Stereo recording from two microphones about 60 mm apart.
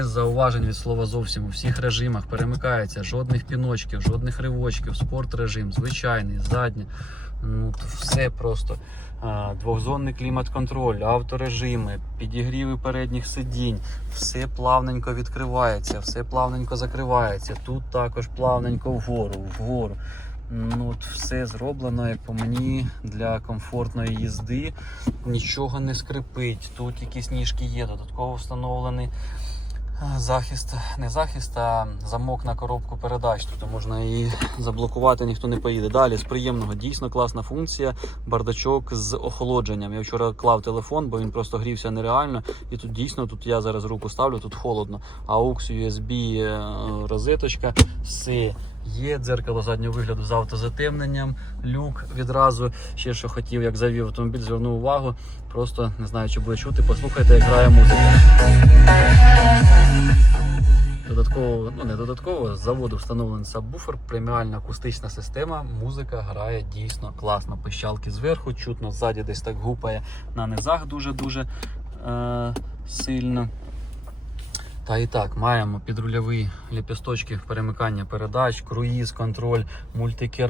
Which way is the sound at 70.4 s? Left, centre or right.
Right.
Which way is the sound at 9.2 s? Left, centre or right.
Right.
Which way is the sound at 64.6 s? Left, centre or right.
Right.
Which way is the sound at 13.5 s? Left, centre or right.
Right.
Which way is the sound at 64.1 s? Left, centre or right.
Right.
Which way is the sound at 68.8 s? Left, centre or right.
Right.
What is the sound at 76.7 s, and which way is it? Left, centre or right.
Speech, centre.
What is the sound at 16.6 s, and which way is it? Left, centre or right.
Speech, right.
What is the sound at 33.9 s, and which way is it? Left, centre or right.
Speech, right.